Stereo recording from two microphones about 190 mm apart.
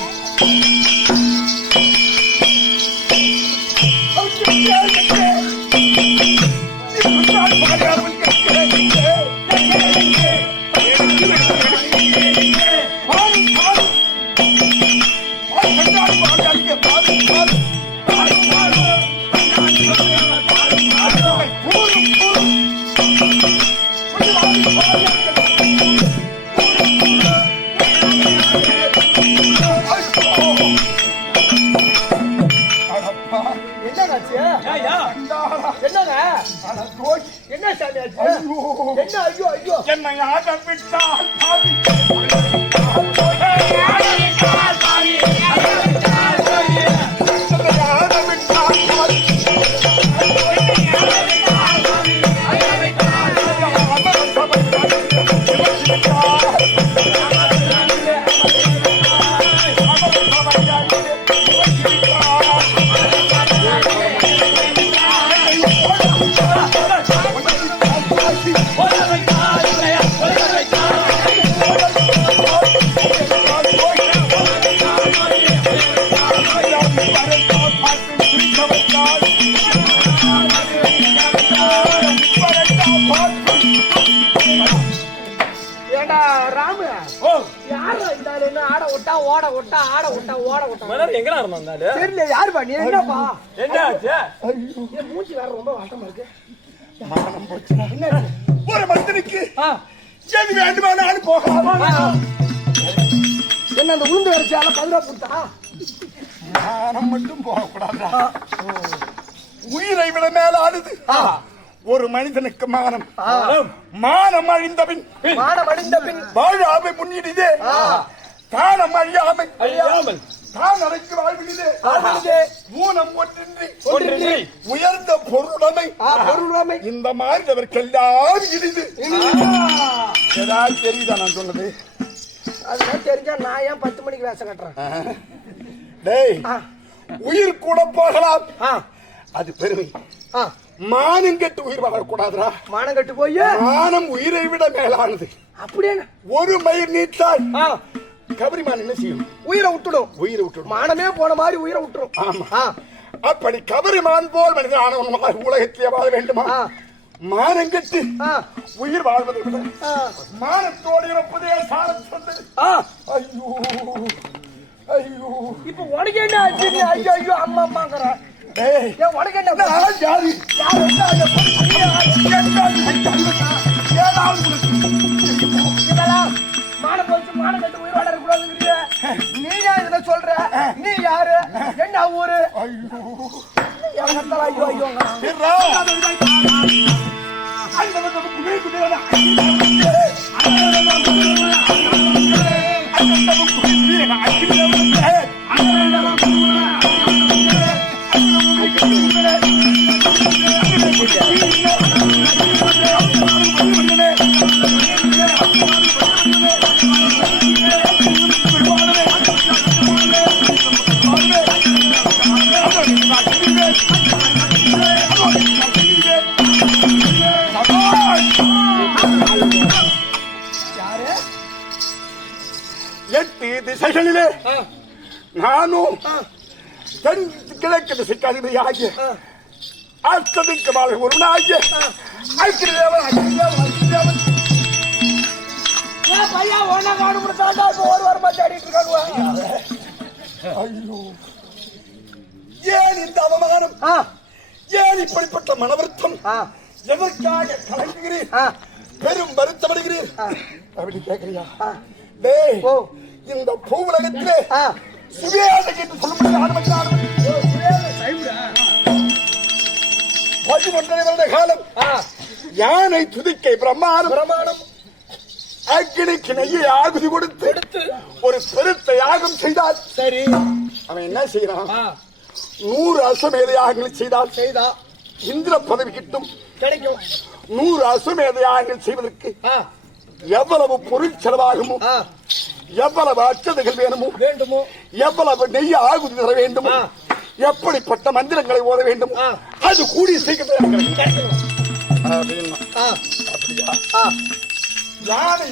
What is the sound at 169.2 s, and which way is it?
Speech, 10° right (ahead or behind).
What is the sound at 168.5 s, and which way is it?
Speech, 25° right (ahead or behind).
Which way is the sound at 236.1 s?
25° left (ahead or behind).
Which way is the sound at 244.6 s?
35° right (ahead or behind).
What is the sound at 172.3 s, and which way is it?
Speech, centre (ahead or behind).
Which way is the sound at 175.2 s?
20° left (ahead or behind).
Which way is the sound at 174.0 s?
Centre (ahead or behind).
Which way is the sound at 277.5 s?
5° right (ahead or behind).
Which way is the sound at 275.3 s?
Centre (ahead or behind).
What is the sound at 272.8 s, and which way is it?
Speech, 10° left (ahead or behind).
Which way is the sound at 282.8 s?
Centre (ahead or behind).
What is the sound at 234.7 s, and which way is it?
Music, centre (ahead or behind).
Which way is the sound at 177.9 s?
10° left (ahead or behind).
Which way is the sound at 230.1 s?
10° right (ahead or behind).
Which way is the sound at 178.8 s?
5° right (ahead or behind).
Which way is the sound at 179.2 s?
10° left (ahead or behind).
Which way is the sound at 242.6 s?
30° right (ahead or behind).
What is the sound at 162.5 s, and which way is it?
Speech, 10° left (ahead or behind).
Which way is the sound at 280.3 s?
Centre (ahead or behind).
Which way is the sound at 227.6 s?
5° right (ahead or behind).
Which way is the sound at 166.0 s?
10° left (ahead or behind).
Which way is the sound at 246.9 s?
35° right (ahead or behind).